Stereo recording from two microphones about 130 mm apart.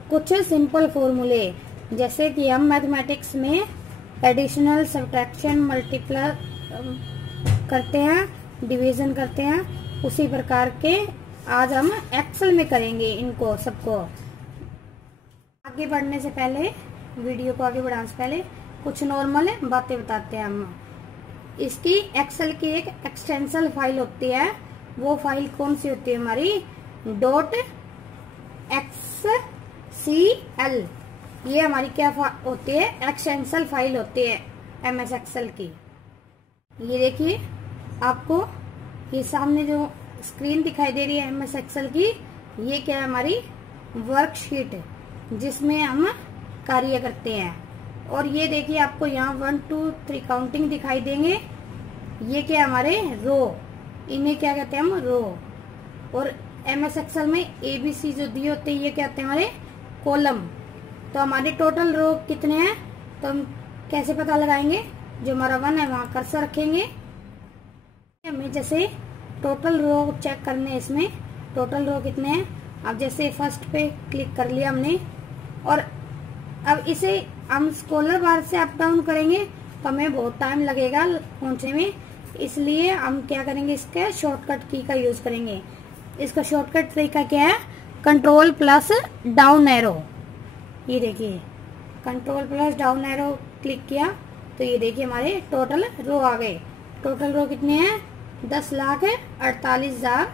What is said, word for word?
कुछ सिंपल फॉर्मूले, जैसे कि हम मैथमेटिक्स में एडिशनल, सब्ट्रैक्शन, मल्टीप्लाई करते हैं, डिवीजन करते हैं, उसी प्रकार के आज हम एक्सेल में करेंगे इनको सबको। आगे बढ़ने से पहले, वीडियो को आगे बढ़ाने से पहले कुछ नॉर्मल बातें बताते हैं हम। इसकी एक्सेल की एक एक्सटेंशन फाइल होती है, वो फाइल कौन सी होती है हमारी, डॉट एक्स सी एल। ये हमारी क्या होती है, एक्सटेंशन फाइल होती है एम एस एक्सेल की। ये देखिए आपको ये सामने जो स्क्रीन दिखाई दे रही है एम एस एक्सेल की, ये क्या है, हमारी वर्कशीट जिसमें हम कार्य करते हैं। और ये देखिए आपको यहाँ वन टू थ्री काउंटिंग दिखाई देंगे, ये क्या हमारे रो, इन्हें क्या कहते हैं हम, रो। और एम एस एक्सेल में ए बी सी जो दिए होते हैं, ये क्या कहते हैं हमारे कॉलम। तो हमारे टोटल रो कितने हैं, तो हम कैसे पता लगाएंगे, जो हमारा वन है वहां कर्सर रखेंगे। हमें जैसे टोटल रो चेक करने, इसमें टोटल रो कितने हैं। अब जैसे फर्स्ट पे क्लिक कर लिया हमने, और अब इसे हम स्क्रॉलर बार से अप डाउन करेंगे तो हमें बहुत टाइम लगेगा पहुंचने में, इसलिए हम क्या करेंगे, इसके शॉर्टकट की का यूज करेंगे। इसका शॉर्टकट तरीका क्या है, कंट्रोल प्लस डाउन एरो। ये देखिए control plus down arrow click किया तो ये देखिए हमारे टोटल रो आ गए। टोटल रो कितने हैं, दस लाख अड़तालीस हजार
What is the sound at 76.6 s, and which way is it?
A woman's voice, 20° right (ahead or behind).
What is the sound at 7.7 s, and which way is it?
A woman's voice, 20° right (ahead or behind).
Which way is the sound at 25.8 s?
20° right (ahead or behind).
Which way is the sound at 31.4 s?
20° right (ahead or behind).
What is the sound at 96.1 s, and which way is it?
A woman's voice, 5° right (ahead or behind).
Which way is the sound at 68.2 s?
20° right (ahead or behind).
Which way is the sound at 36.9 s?
25° right (ahead or behind).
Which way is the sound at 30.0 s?
15° right (ahead or behind).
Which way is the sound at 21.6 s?
25° right (ahead or behind).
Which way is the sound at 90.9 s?
15° right (ahead or behind).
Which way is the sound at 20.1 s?
20° right (ahead or behind).